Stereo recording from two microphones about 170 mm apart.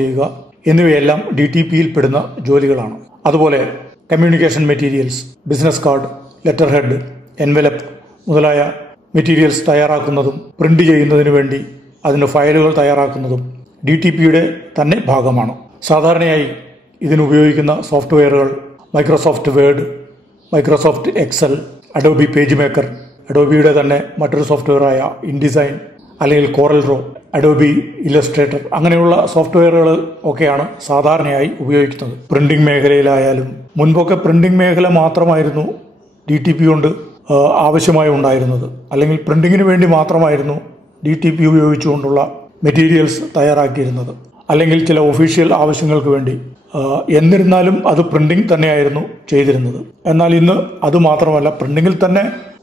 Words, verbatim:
ചെയ്യുക എന്നിവയെല്ലാം D T പിയിൽ പെടുന്ന ജോലികളാണ്. അതുപോലെ communication materials, business card, letter head, envelope മുതലായ മെറ്റീരിയൽസ് തയ്യാറാക്കുന്നതും പ്രിന്റ് ചെയ്യുന്നതിനു വേണ്ടി അതിന് ഫയലുകൾ തയ്യാറാക്കുന്നതും ഡി ടി പിയുടെ തന്നെ ഭാഗമാണ്. സാധാരണയായി ഇതിനുപയോഗിക്കുന്ന സോഫ്റ്റ്വെയറുകൾ Microsoft word, Microsoft Excel, Adobe page maker, അഡോബിയുടെ തന്നെ മറ്റൊരു സോഫ്റ്റ്വെയറായ ഇൻഡിസൈൻ അല്ലെങ്കിൽ കോറൽ റോ, അഡോബി ഇല്ലസ്ട്രേറ്റർ അങ്ങനെയുള്ള സോഫ്റ്റ്വെയറുകൾ ഒക്കെയാണ് സാധാരണയായി ഉപയോഗിക്കുന്നത്. പ്രിന്റിംഗ് മേഖലയിലായാലും മുൻപൊക്കെ പ്രിന്റിംഗ് മേഖല മാത്രമായിരുന്നു ഡി ടി പി കൊണ്ട് ആവശ്യമായി ഉണ്ടായിരുന്നത്, അല്ലെങ്കിൽ പ്രിന്റിങ്ങിന് വേണ്ടി മാത്രമായിരുന്നു ഡി ടി പി ഉപയോഗിച്ചുകൊണ്ടുള്ള മെറ്റീരിയൽസ് തയ്യാറാക്കിയിരുന്നത്, അല്ലെങ്കിൽ ചില ഒഫീഷ്യൽ ആവശ്യങ്ങൾക്ക് വേണ്ടി. എന്നിരുന്നാലും അത് പ്രിന്റിംഗ് തന്നെയായിരുന്നു ചെയ്തിരുന്നത്. എന്നാൽ ഇന്ന് അത് മാത്രമല്ല, പ്രിന്റിങ്ങിൽ തന്നെ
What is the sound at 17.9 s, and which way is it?
A man's voice, 15° right (ahead or behind).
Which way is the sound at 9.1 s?
5° right (ahead or behind).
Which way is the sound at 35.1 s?
Centre (ahead or behind).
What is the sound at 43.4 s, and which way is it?
A man's voice, 5° right (ahead or behind).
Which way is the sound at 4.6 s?
5° right (ahead or behind).